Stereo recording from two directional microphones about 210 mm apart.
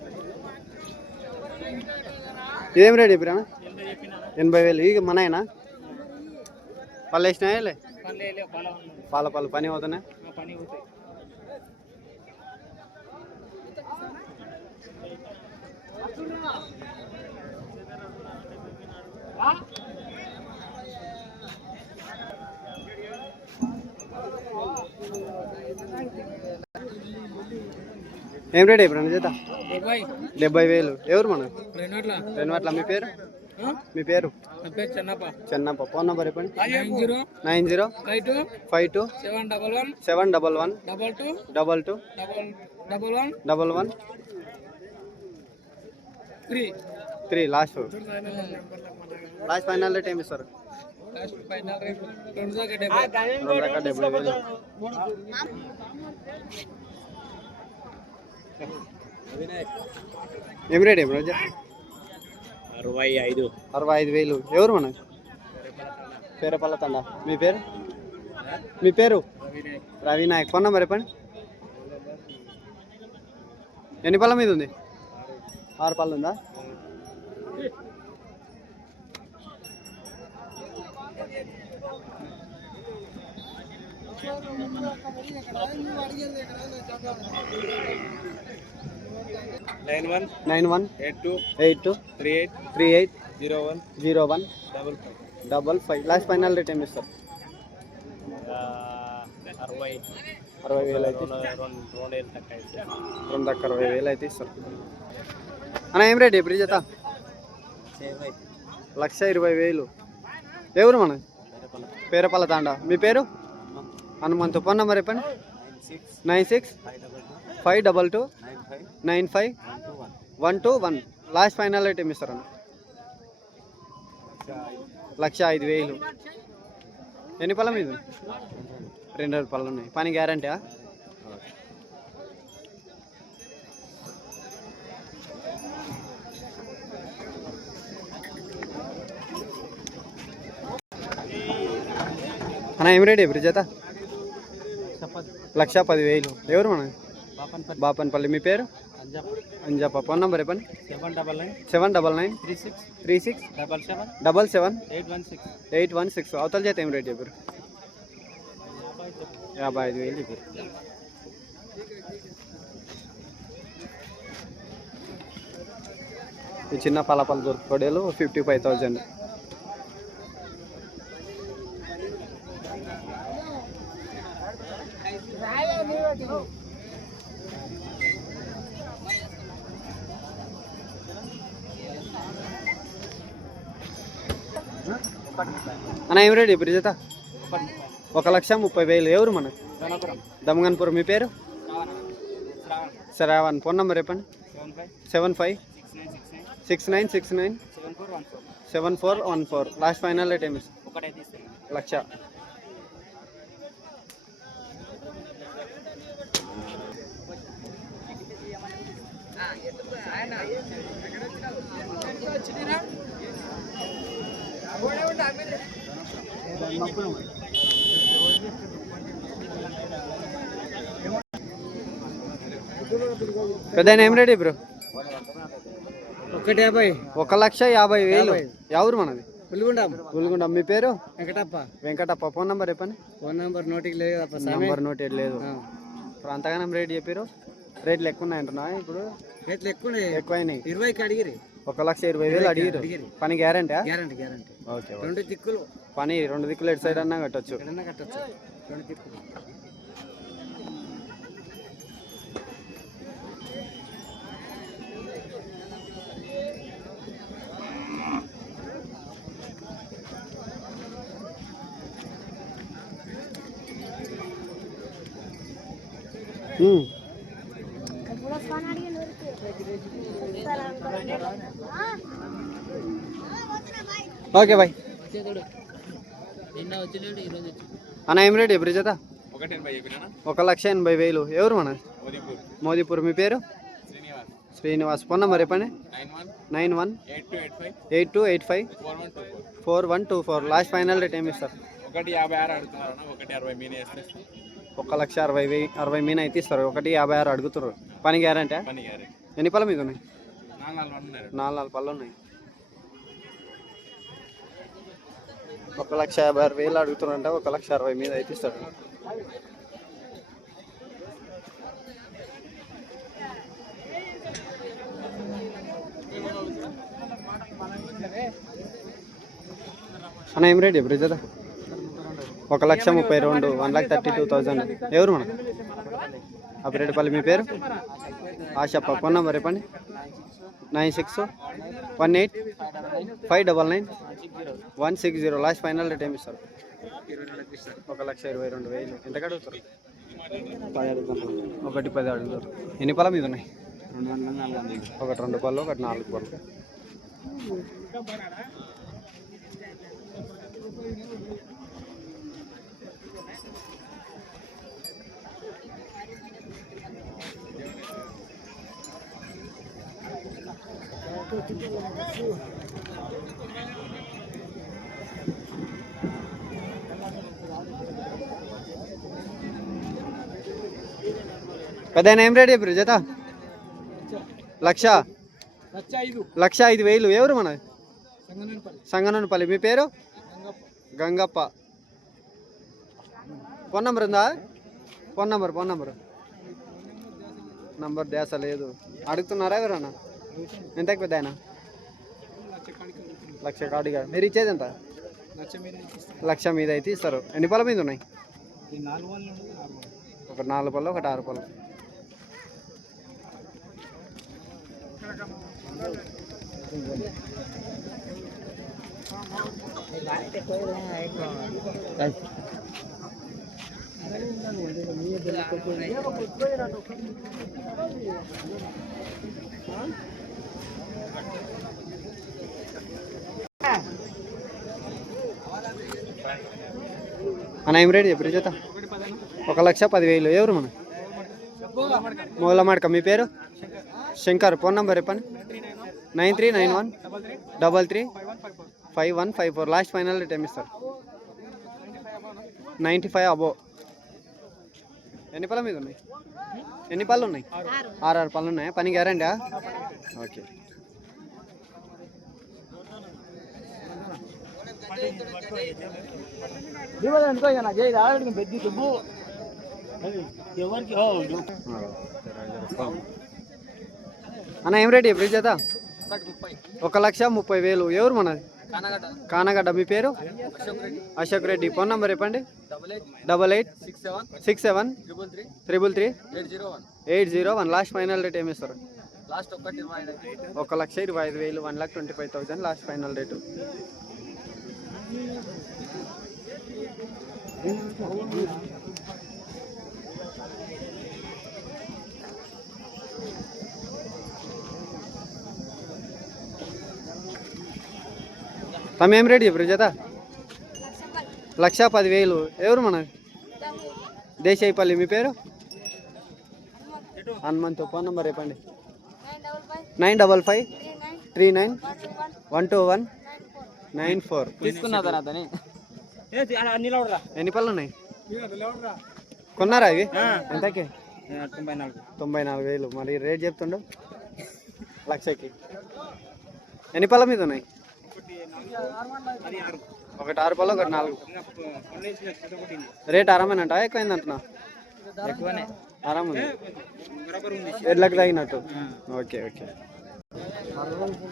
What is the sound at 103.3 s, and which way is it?
Speech, 5° left (ahead or behind).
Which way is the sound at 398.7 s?
50° right (ahead or behind).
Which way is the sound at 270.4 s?
5° left (ahead or behind).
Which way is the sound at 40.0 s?
10° left (ahead or behind).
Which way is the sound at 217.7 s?
45° left (ahead or behind).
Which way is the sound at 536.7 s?
45° right (ahead or behind).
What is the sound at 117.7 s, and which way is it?
Speech, 5° left (ahead or behind).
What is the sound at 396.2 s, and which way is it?
Speech, 5° right (ahead or behind).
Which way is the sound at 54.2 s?
30° right (ahead or behind).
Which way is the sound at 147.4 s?
25° left (ahead or behind).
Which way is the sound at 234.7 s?
15° left (ahead or behind).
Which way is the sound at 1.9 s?
35° right (ahead or behind).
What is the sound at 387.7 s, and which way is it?
Speech, centre (ahead or behind).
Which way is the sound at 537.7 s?
10° left (ahead or behind).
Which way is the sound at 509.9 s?
10° left (ahead or behind).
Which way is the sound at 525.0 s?
20° left (ahead or behind).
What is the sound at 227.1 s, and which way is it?
Speech, 5° left (ahead or behind).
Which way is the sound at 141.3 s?
35° left (ahead or behind).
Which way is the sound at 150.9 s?
35° left (ahead or behind).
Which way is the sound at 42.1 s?
40° left (ahead or behind).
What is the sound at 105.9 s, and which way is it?
Speech, centre (ahead or behind).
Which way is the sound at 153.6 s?
35° left (ahead or behind).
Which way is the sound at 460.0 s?
40° left (ahead or behind).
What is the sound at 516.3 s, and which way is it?
Speech, 50° left (ahead or behind).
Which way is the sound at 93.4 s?
30° left (ahead or behind).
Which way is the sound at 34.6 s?
50° left (ahead or behind).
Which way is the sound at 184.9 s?
25° right (ahead or behind).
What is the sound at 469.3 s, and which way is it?
Speech, centre (ahead or behind).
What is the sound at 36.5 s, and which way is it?
A man's voice, 45° left (ahead or behind).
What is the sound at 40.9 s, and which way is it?
Speech, 40° left (ahead or behind).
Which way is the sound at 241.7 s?
10° left (ahead or behind).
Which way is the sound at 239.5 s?
55° left (ahead or behind).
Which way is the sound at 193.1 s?
5° left (ahead or behind).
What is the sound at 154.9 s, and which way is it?
Speech, 30° left (ahead or behind).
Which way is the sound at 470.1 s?
45° left (ahead or behind).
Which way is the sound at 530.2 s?
Centre (ahead or behind).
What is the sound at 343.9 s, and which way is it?
Speech, 50° right (ahead or behind).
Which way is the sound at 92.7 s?
10° left (ahead or behind).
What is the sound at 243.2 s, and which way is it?
Speech, 10° left (ahead or behind).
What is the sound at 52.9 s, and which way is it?
Speech, 30° right (ahead or behind).